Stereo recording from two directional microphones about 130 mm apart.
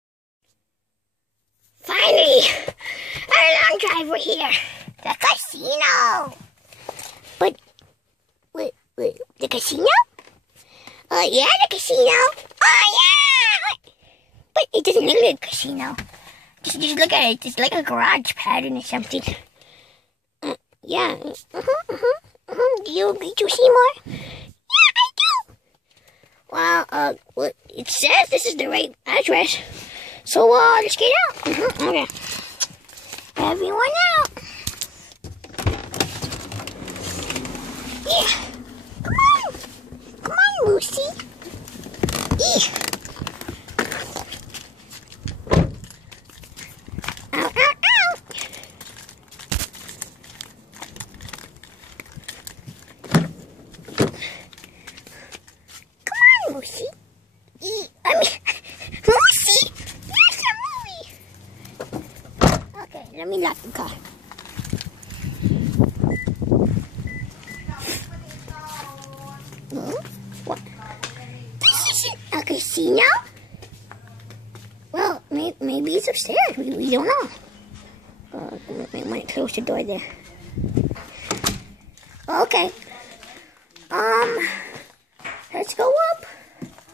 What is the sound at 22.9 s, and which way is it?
Cat, centre (ahead or behind).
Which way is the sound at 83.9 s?
15° right (ahead or behind).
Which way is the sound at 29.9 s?
15° left (ahead or behind).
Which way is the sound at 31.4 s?
20° left (ahead or behind).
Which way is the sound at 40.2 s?
40° right (ahead or behind).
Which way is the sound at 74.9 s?
30° right (ahead or behind).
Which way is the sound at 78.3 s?
20° right (ahead or behind).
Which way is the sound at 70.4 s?
25° right (ahead or behind).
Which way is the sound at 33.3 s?
15° left (ahead or behind).